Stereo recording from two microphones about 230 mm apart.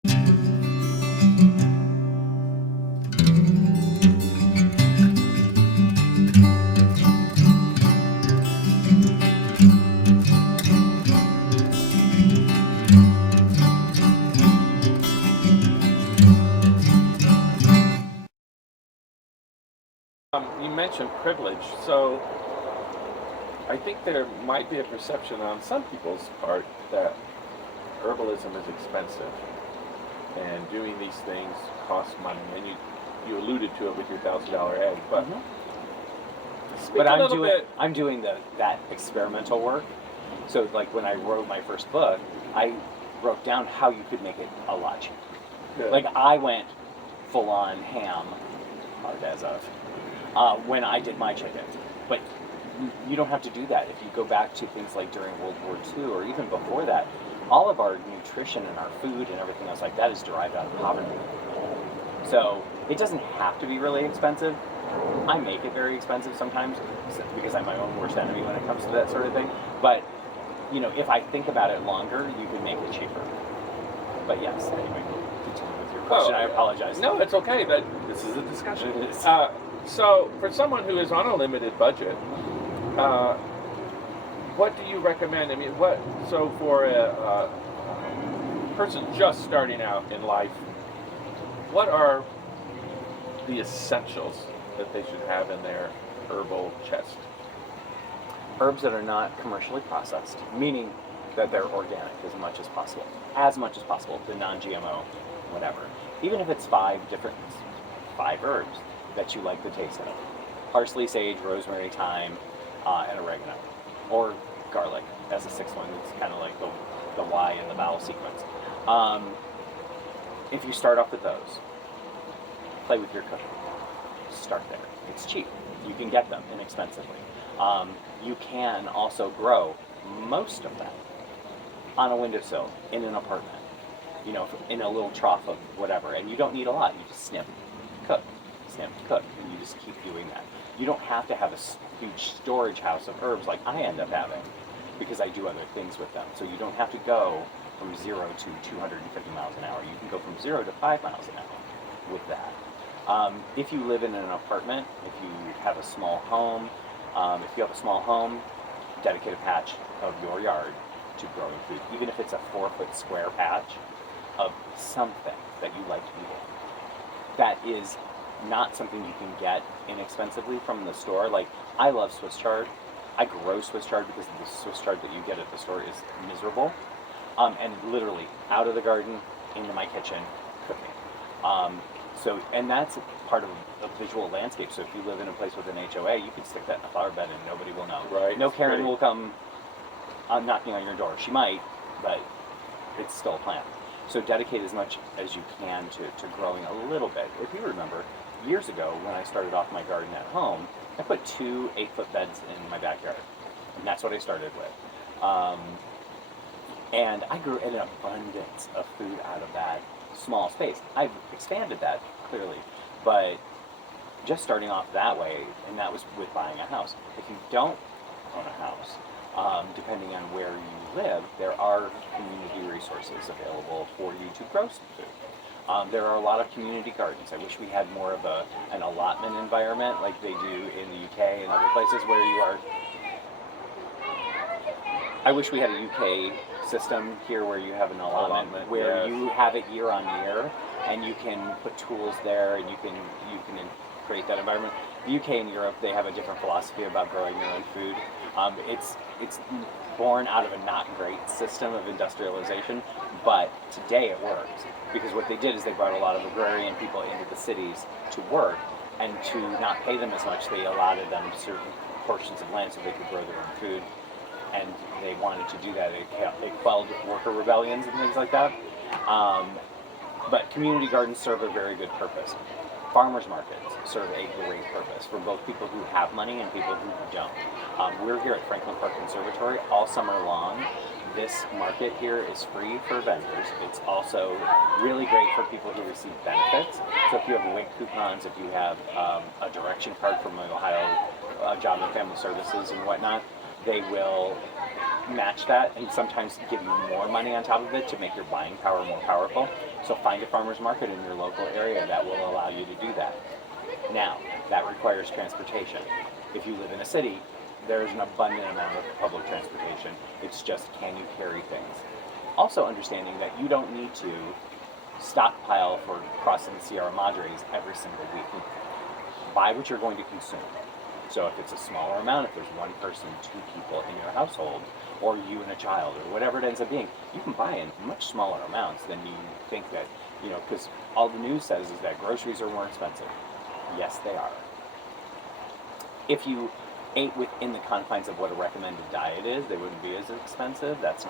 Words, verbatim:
Um, you mentioned privilege, so I think there might be a perception on some people's part that herbalism is expensive and doing these things costs money, and you you alluded to it with your thousand dollar egg, but mm-hmm. but I'm doing bit. I'm doing the that experimental work. So like when I wrote my first book, I wrote down how you could make it a lot cheaper. Good. Like I went full on ham, hard as of. Uh, when I did my chickens. But you don't have to do that. If you go back to things like during World War Two or even before that, all of our nutrition and our food and everything else like that is derived out of poverty. So it doesn't have to be really expensive. I make it very expensive sometimes because I'm my own worst enemy when it comes to that sort of thing. But, you know, if I think about it longer, you can make it cheaper. But yes, anyway, continue with your question. Oh, I apologize. No, it's okay. But this is a discussion. It is. Uh, So, for someone who is on a limited budget, uh, what do you recommend? I mean, what? So, for a, a person just starting out in life, what are the essentials that they should have in their herbal chest? Herbs that are not commercially processed, meaning that they're organic as much as possible, as much as possible, the non-G M O, whatever. Even if it's five different, five herbs that you like the taste of. Parsley, sage, rosemary, thyme, uh, and oregano. Or garlic as a sixth one. It's kind of like the, the Y in the vowel sequence. Um, if you start off with those, play with your cooking. Start there. It's cheap. You can get them inexpensively. Um, you can also grow most of them on a windowsill in an apartment. You know, in a little trough of whatever. And you don't need a lot. You just snip, cook. Snip, cook, and you just keep doing that. You don't have to have a huge storage house of herbs like I end up having because I do other things with them. So you don't have to go from zero to two hundred fifty miles an hour. You can go from zero to five miles an hour with that. Um, if you live in an apartment, if you have a small home, um, if you have a small home, dedicate a patch of your yard to growing food, even if it's a four foot square patch of something that you like eating. That is not something you can get inexpensively from the store. Like, I love Swiss chard. I grow Swiss chard because the Swiss chard that you get at the store is miserable. Um, and literally, out of the garden, into my kitchen, cooking. Um, so, and that's part of a visual landscape. So if you live in a place with an H O A, you can stick that in a flower bed and nobody will know. Right. No Karen will come I'm knocking on your door. She might, but it's still a plan. So dedicate as much as you can to, to growing a little bit. If you remember, years ago when I started off my garden at home, I put two eight-foot beds in my backyard. And that's what I started with. Um, and I grew an abundance of food out of that small space. I've expanded that, clearly, but just starting off that way, and that was with buying a house. If you don't own a house, um, depending on where you live, there are community resources available for you to grow some food. Um, there are a lot of community gardens. I wish we had more of a, an allotment environment like they do in the U K and other places where you are. I wish we had a U K system here where you have an allotment, allotment where yes. you have it year on year, and you can put tools there, and you can you can create that environment. The U K and Europe, they have a different philosophy about growing your own food. Um, it's it's born out of a not great system of industrialization, but today it works because what they did is they brought a lot of agrarian people into the cities to work, and to not pay them as much, they allotted them certain portions of land so they could grow their own food. And they wanted to do that. It, it quelled worker rebellions and things like that. Um, but community gardens serve a very good purpose. Farmers markets serve a great purpose for both people who have money and people who don't. Um, we're here at Franklin Park Conservatory all summer long. This market here is free for vendors. It's also really great for people who receive benefits. So if you have WIC coupons, if you have um, a direction card from the Ohio uh, Job and Family Services and whatnot, they will match that and sometimes give you more money on top of it to make your buying power more powerful. So find a farmer's market in your local area that will allow you to do that. Now, that requires transportation. If you live in a city, there's an abundant amount of public transportation. It's just, can you carry things? Also understanding that you don't need to stockpile for crossing the Sierra Madres every single week. Buy what you're going to consume. So if it's a smaller amount, if there's one person, two people in your household, or you and a child, or whatever it ends up being, you can buy in much smaller amounts than you think that, you know, because all the news says is that groceries are more expensive. Yes, they are. If you ate within the confines of what a recommended diet is, they wouldn't be as expensive. That's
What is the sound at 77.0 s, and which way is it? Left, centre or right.
Speech, centre.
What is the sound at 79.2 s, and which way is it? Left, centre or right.
Speech, centre.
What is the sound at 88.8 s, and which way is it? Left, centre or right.
Speech, centre.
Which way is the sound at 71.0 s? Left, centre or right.
Centre.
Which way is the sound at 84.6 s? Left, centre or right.
Centre.